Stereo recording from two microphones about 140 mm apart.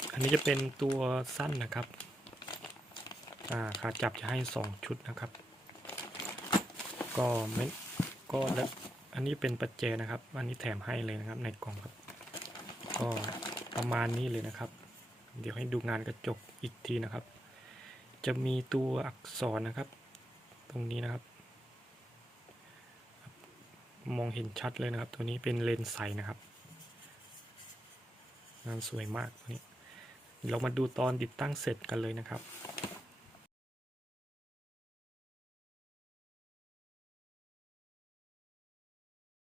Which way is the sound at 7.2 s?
10° right (ahead or behind).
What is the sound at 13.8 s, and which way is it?
Speech, 5° right (ahead or behind).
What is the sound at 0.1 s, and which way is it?
Speech, centre (ahead or behind).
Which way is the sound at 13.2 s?
30° left (ahead or behind).